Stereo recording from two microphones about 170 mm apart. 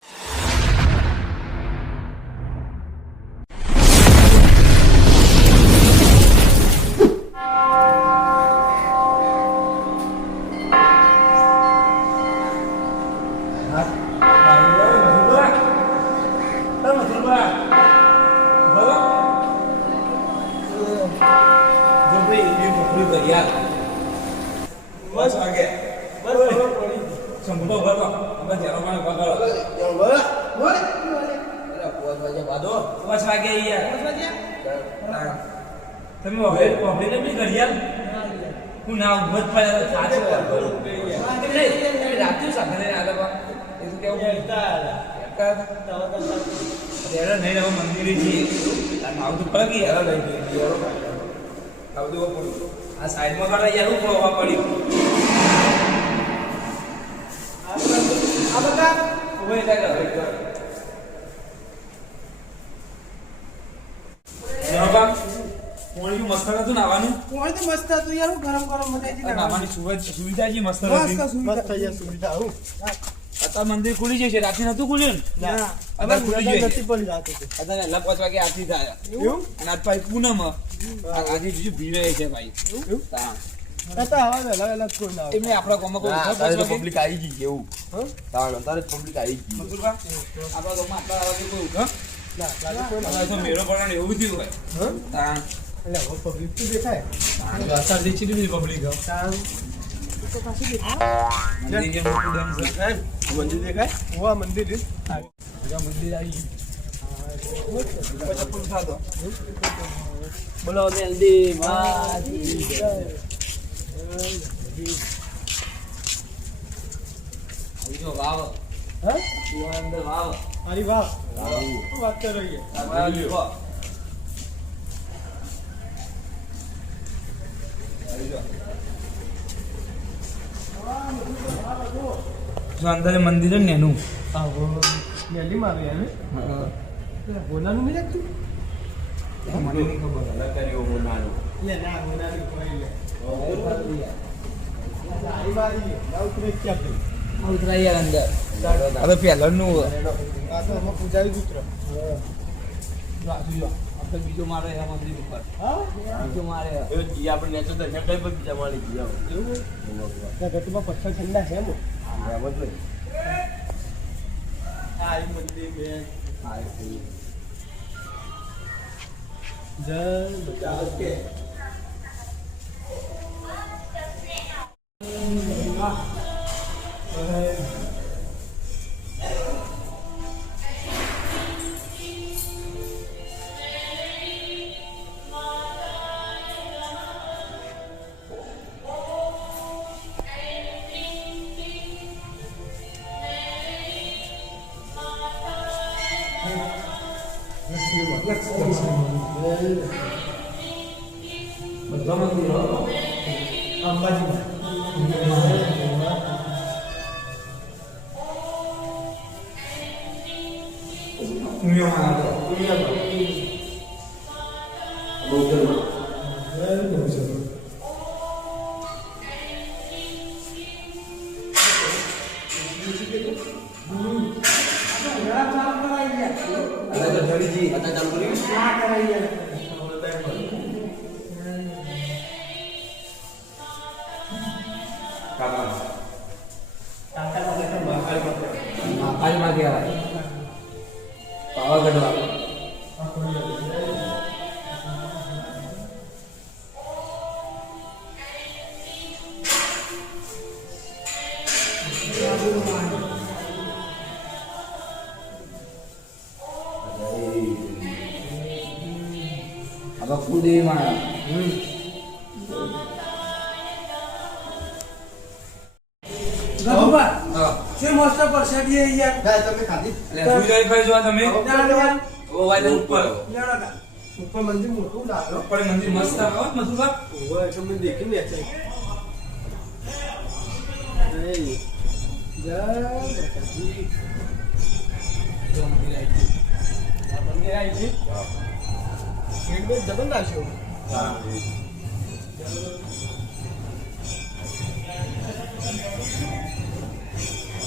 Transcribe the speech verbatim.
બસ આગે બસ સંભળો ભરો અમે જરવાને પકડો યો બોલ બોલ અરે પાંચ વાગે બાદો પાંચ વાગે યાર પાંચ વાગે હા તમે હવે કોફીને બી ઘડિયાળ હું ના ઉભત પડે સાચો ભરો એ રાત્યુ સાધને આલે બા એ તો કેવું બોલતા હતા તો તો અરે નહીં રહો મંદિરે જી નાવ તો પગી યાર લઈ ગઈ યાર આવ દો આ સાઈડ માં કાઢા યાર હું પ્રોવા પડ્યું આ બતા ઓય લાગે બાબા પાણી મસ્ત હતું નાવાનું પાણી તો મસ્ત હતું યાર ગરમ ગરમ મજાજી નાવાની સુવિધા સુવિધાજી મસ્ત હતી મસ્ત થઈ ગયા સુવિધા હું आता मंदिर खुली जैसे राती नतु खुल्યું ને ના હવે ખુલી ગઈ નથી પડી રાતે અત્યારે લપ પાંચ વાગે આરતી થાય એવું અને આજ ભાઈ પૂનમ આજે બીજું ભીડ છે ભાઈ એવું હા आता હવે વેલા વેલા કોઈ ના એમને આપડા ગામમાં કોઈ ઉઠા પબ્લિક આવી ગઈ કેવું હ તાણ અંતારે પબ્લિક આવી ગઈ મગુરબા આપડા ગામમાં આટલા વાગે કોઈ ઉઠા ના લાગે કોઈ ના તો મેરો પડવાનું એવું થયું હોય હ તાણ એટલે હવે પબ્લિક તો દેખાય તાણ આસાર દેખી દીધી પબ્લિક તાણ તો પાછી દેખાય મંદિર જે મોટું ડમ છે મંદિર દેખાય ઓવા મંદિર છે આ મંદિર આવી હા ચપ્પલ ઉઠા દો બોલો જલ્દી માજી જય આજો વાવ હે યો અંદર વાવ અરે વાવ શું વાત કરો ये આજો जो अंदर मंदिर है नेनू हां वो नेली मारे है हां तो बोलानु नहीं लगती મને નહીં ખબર અલગ કર્યો બોલાનો લે ના બોલાની કોઈ લે ઓ ફરતી યાર આઈ બારી ના ઉતરે ક્યાં પે આ ઉતરાય યાર અંદર હવે પહેલનું આ તો અમે પૂજાવી ઉતર હા રાજુ જો આપણે બીજો મારે છે મંદિર ઉપર હા બીજો મારે એ જી આપણે નેચર દર્શન કઈ પર બીજા મારી ગયા એવું તો ગટમાં પથ્થર ઠંડા છે મો હા બધું આ ઈ મંદિર બે આ ઈ જય બજાવ કે વાહ બધા મંદિરો અંબાજી પુણ્યમાં પુણ્યમાં બૌદ્ધમાં માં ગયા પાવાગઢ વાળા अब कुलदेवी माँ ગોબા છે મસ્ત પરસાદી એ યાર ગાય તમે ખાધી એટલે સુઈ ભાઈ જો તમે ના ઓ વાય ઉપર ના ઉપર મંદિર મોટું લાગે ઉપર મંદિર મસ્ત આવે મધુબા ઓય એટલે મને દેખીને છે એ જય બતાજી જો મંદિર આવી આ મંદિર આવી છે એક બે જબન નાખ્યો હા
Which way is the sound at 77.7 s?
35° left (ahead or behind).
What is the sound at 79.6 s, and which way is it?
Speech, 30° left (ahead or behind).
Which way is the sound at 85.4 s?
35° left (ahead or behind).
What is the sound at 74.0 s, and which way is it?
Speech, 25° left (ahead or behind).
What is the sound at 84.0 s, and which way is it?
Speech, 20° left (ahead or behind).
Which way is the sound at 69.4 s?
25° left (ahead or behind).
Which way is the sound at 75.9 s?
20° left (ahead or behind).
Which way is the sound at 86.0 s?
5° left (ahead or behind).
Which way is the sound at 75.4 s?
5° left (ahead or behind).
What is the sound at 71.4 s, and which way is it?
Speech, 5° left (ahead or behind).